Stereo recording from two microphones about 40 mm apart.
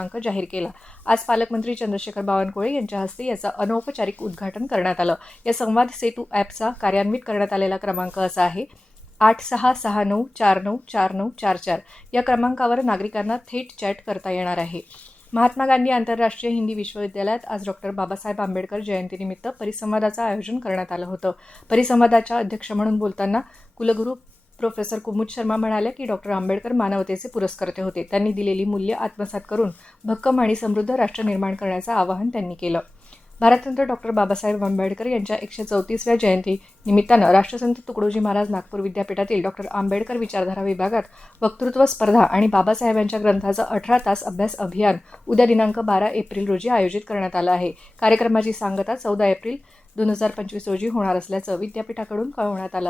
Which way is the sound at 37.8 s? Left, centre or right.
Centre.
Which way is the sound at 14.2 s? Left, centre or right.
Left.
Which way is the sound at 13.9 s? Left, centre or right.
Centre.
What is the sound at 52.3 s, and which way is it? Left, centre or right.
A woman's voice, left.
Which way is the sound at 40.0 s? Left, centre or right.
Left.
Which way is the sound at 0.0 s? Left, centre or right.
Left.